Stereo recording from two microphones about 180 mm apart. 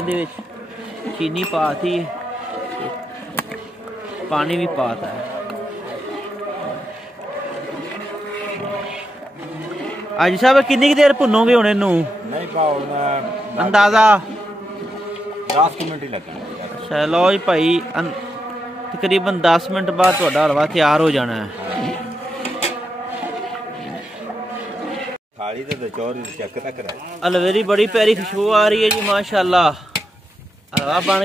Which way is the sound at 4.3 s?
Centre (ahead or behind).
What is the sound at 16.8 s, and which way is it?
A man's voice, centre (ahead or behind).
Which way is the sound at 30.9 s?
Centre (ahead or behind).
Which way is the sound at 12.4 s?
35° right (ahead or behind).